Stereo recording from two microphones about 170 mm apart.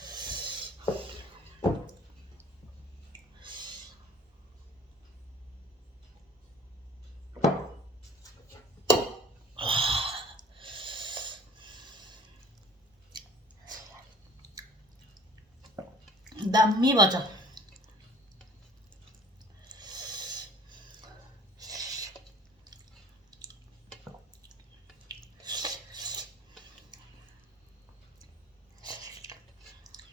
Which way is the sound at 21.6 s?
20° right (ahead or behind).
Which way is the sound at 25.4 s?
25° right (ahead or behind).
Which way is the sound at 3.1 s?
25° right (ahead or behind).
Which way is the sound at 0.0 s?
25° right (ahead or behind).